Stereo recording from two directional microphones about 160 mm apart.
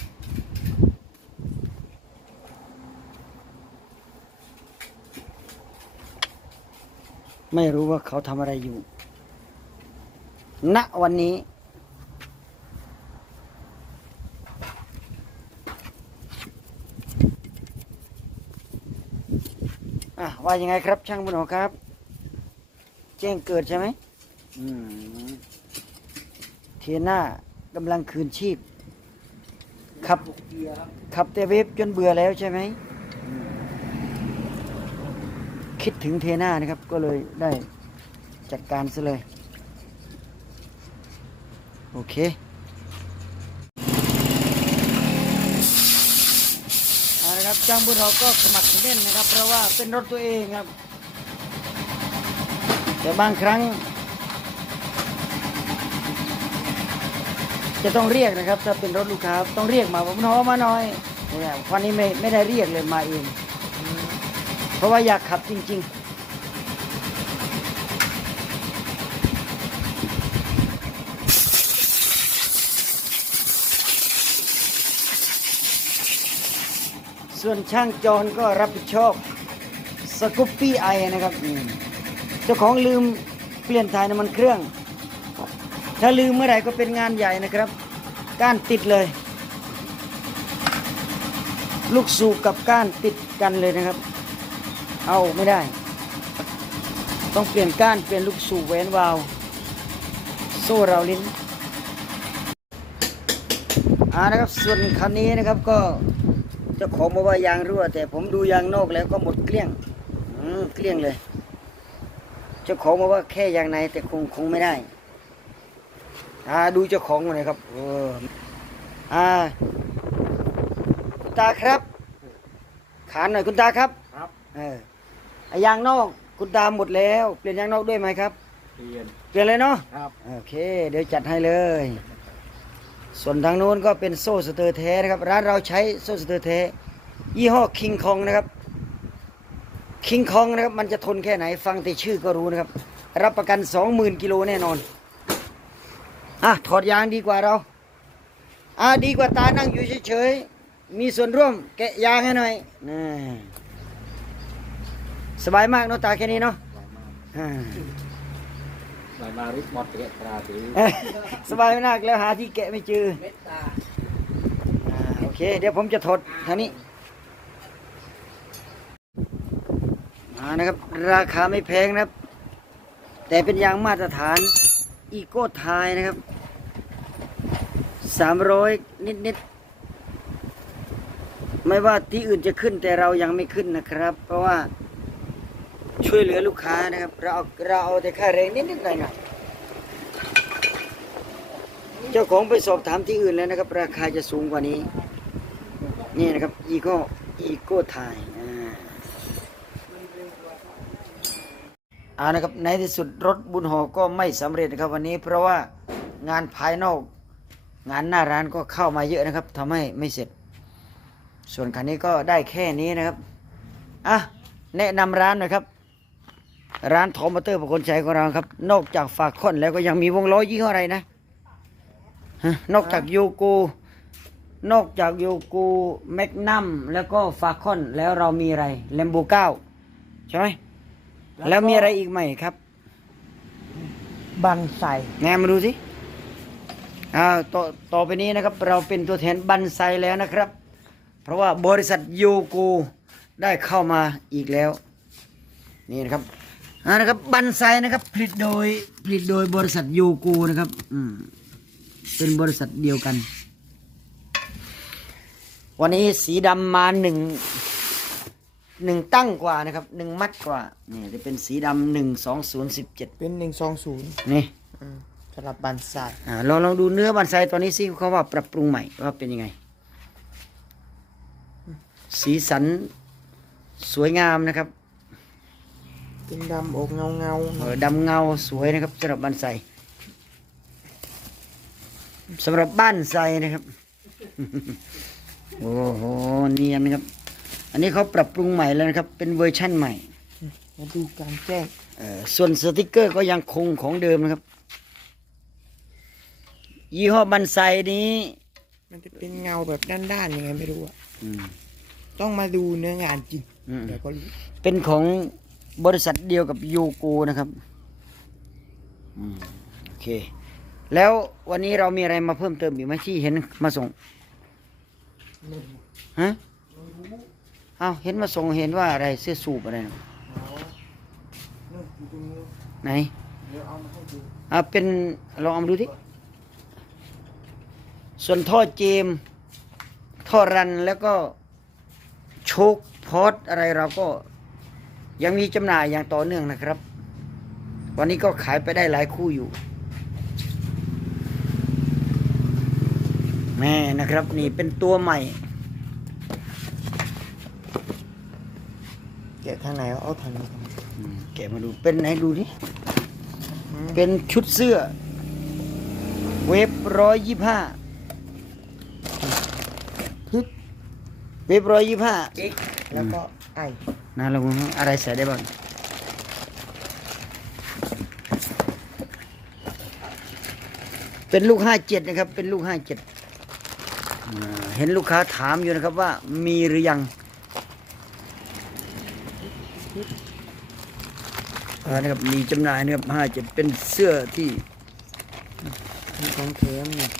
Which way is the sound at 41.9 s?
Centre (ahead or behind).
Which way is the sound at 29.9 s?
5° left (ahead or behind).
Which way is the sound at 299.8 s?
60° right (ahead or behind).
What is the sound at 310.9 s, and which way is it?
A man's voice, 5° right (ahead or behind).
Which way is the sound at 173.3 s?
Centre (ahead or behind).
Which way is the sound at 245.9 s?
Centre (ahead or behind).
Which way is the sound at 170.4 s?
5° right (ahead or behind).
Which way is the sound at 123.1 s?
5° left (ahead or behind).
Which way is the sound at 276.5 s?
10° right (ahead or behind).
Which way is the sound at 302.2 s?
45° right (ahead or behind).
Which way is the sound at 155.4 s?
5° left (ahead or behind).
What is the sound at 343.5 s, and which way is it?
Speech, 15° right (ahead or behind).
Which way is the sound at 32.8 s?
90° right.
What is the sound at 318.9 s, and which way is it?
Speech, centre (ahead or behind).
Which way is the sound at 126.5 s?
5° left (ahead or behind).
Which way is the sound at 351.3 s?
Centre (ahead or behind).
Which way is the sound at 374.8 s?
5° right (ahead or behind).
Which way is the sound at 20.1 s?
Centre (ahead or behind).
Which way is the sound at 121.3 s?
5° left (ahead or behind).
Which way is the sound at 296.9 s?
5° right (ahead or behind).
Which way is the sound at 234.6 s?
10° left (ahead or behind).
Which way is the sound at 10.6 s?
Centre (ahead or behind).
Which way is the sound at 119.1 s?
Centre (ahead or behind).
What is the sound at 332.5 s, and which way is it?
Speech, 5° right (ahead or behind).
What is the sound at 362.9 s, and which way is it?
Speech, 40° right (ahead or behind).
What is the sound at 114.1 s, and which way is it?
Speech, 10° right (ahead or behind).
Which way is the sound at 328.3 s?
Centre (ahead or behind).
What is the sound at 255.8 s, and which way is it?
Speech, 10° right (ahead or behind).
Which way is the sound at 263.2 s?
30° left (ahead or behind).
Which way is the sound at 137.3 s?
Centre (ahead or behind).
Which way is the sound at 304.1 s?
5° right (ahead or behind).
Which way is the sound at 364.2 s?
5° right (ahead or behind).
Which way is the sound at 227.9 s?
20° right (ahead or behind).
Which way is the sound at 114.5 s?
5° left (ahead or behind).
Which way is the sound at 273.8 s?
5° right (ahead or behind).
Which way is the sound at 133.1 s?
Centre (ahead or behind).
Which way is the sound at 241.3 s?
5° right (ahead or behind).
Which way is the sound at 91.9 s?
Centre (ahead or behind).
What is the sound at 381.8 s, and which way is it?
Speech, centre (ahead or behind).